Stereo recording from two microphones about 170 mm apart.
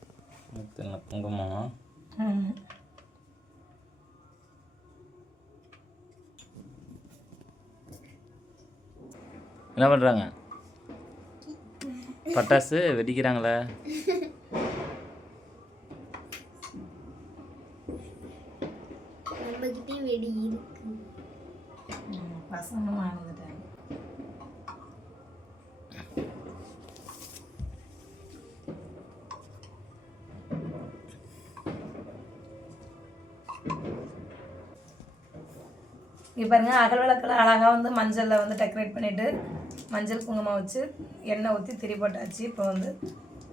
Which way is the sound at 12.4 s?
Centre (ahead or behind).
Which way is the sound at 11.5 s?
30° right (ahead or behind).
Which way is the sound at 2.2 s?
15° right (ahead or behind).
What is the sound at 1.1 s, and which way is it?
Speech, centre (ahead or behind).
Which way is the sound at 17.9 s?
40° right (ahead or behind).